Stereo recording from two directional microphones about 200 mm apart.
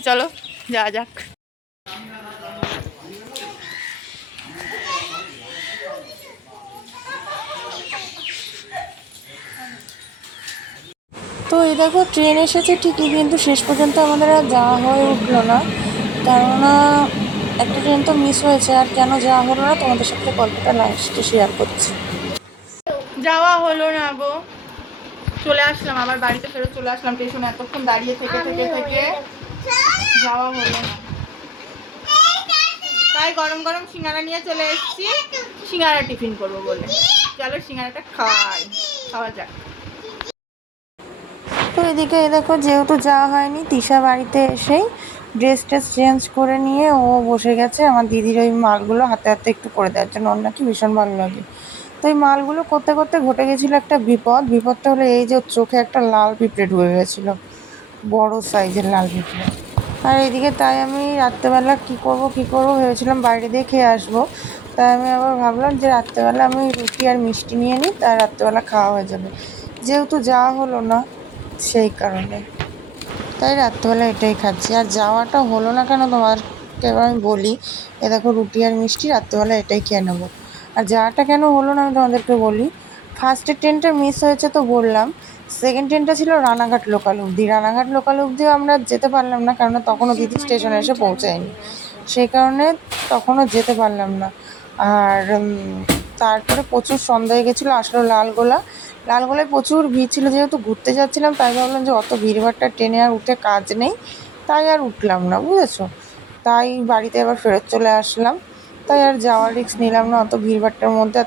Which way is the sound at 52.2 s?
10° right (ahead or behind).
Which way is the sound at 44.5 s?
10° right (ahead or behind).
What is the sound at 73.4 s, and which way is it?
Speech, 15° right (ahead or behind).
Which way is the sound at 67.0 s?
10° right (ahead or behind).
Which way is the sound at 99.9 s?
10° left (ahead or behind).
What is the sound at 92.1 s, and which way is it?
Speech, 15° right (ahead or behind).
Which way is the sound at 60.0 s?
10° right (ahead or behind).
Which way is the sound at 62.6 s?
10° right (ahead or behind).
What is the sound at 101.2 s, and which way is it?
A woman's voice, 10° right (ahead or behind).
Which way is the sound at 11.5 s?
20° right (ahead or behind).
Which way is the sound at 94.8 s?
10° right (ahead or behind).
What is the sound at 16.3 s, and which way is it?
Speech, 25° right (ahead or behind).